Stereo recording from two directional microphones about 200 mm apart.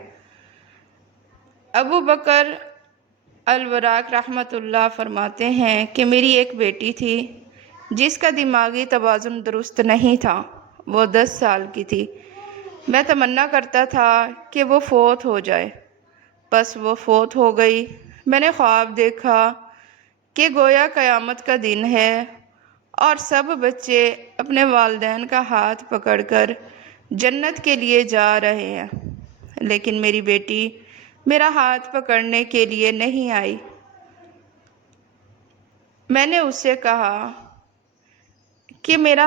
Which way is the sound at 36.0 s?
40° right (ahead or behind).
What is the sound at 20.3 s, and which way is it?
A woman's voice, 40° right (ahead or behind).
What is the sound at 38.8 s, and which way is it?
A woman's voice, 35° right (ahead or behind).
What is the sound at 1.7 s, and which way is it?
A man's voice, 30° right (ahead or behind).